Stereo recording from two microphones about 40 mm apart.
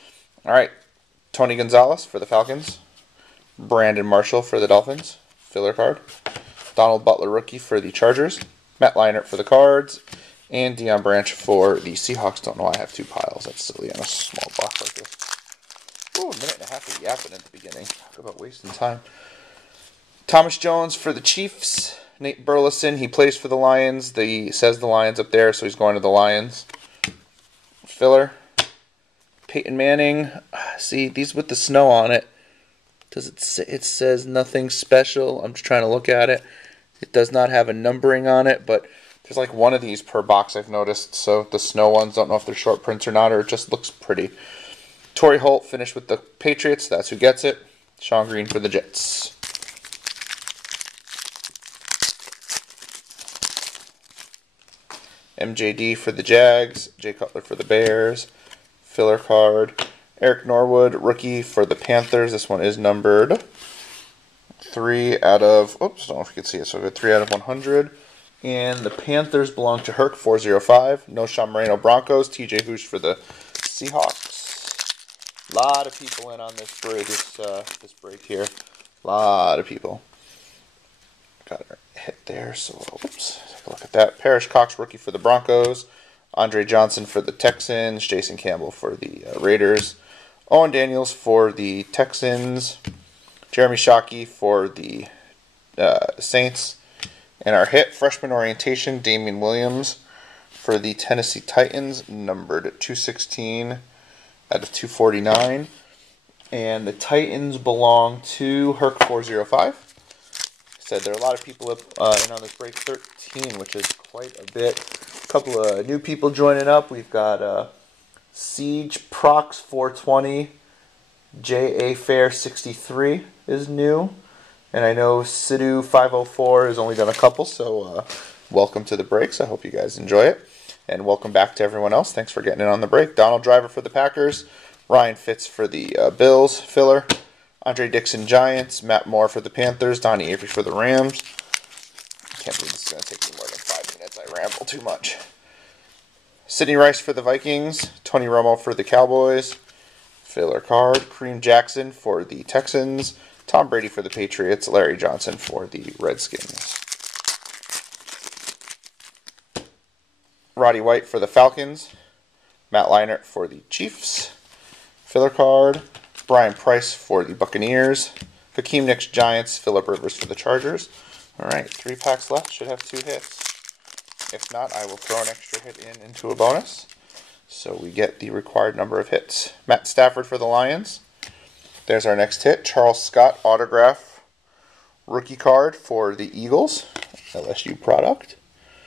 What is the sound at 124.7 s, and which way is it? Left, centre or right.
Speech, left.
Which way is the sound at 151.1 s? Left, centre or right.
Centre.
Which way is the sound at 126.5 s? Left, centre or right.
Left.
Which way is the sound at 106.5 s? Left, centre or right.
Left.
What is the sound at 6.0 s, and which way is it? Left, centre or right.
Chopping, left.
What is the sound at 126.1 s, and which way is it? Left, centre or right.
Speech, left.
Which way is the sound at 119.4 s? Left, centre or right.
Left.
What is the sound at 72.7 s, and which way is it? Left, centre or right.
Crumpling, centre.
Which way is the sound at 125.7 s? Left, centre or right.
Left.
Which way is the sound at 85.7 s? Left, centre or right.
Centre.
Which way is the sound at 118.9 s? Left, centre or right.
Left.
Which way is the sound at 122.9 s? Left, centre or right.
Left.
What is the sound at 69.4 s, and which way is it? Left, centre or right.
Speech, left.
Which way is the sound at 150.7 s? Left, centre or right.
Right.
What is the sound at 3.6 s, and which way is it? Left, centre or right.
Speech, centre.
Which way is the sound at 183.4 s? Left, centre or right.
Centre.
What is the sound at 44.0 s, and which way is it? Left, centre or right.
Speech, centre.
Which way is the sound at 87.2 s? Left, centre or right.
Centre.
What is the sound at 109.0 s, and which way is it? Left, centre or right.
Speech, left.